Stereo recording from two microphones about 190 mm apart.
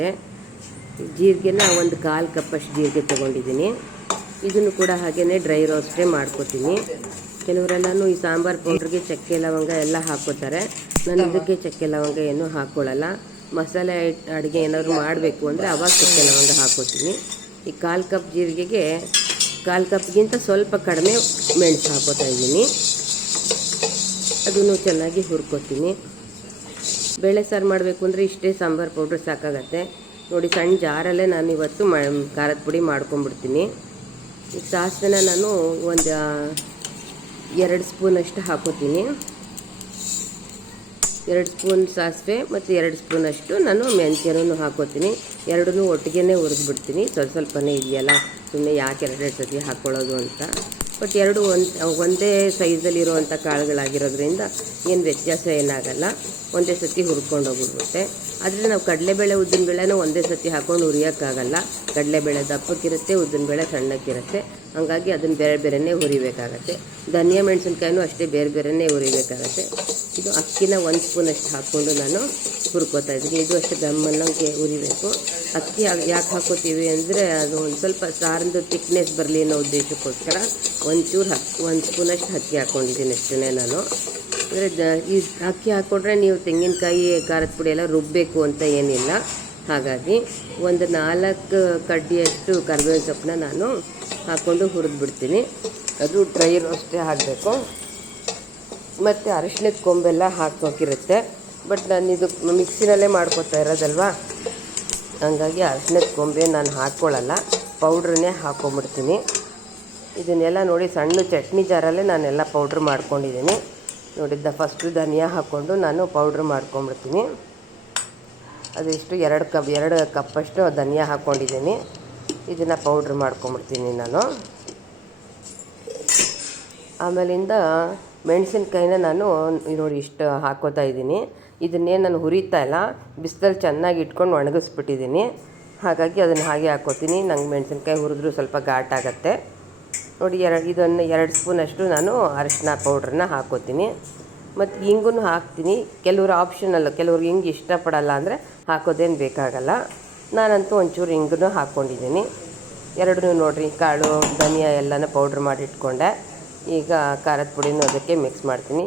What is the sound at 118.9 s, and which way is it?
Speech, 15° right (ahead or behind).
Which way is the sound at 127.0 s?
10° right (ahead or behind).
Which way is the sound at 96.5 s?
5° right (ahead or behind).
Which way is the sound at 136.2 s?
10° right (ahead or behind).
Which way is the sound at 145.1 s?
10° right (ahead or behind).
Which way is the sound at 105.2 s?
10° right (ahead or behind).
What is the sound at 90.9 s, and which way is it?
Speech, 50° left (ahead or behind).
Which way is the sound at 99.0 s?
5° right (ahead or behind).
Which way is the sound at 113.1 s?
30° right (ahead or behind).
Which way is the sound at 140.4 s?
10° right (ahead or behind).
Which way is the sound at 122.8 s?
25° right (ahead or behind).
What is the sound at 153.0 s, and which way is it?
Speech, centre (ahead or behind).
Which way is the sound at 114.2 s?
10° right (ahead or behind).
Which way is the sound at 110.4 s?
10° right (ahead or behind).